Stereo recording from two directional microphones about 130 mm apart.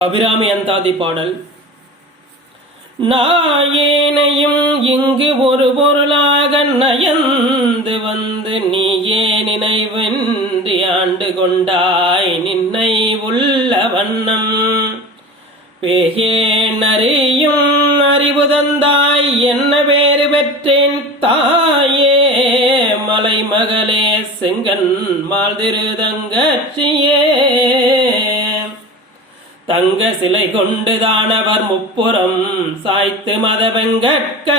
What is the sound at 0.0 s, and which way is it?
Mantra, 45° right (ahead or behind).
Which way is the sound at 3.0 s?
45° right (ahead or behind).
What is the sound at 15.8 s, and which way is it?
Mantra, 45° right (ahead or behind).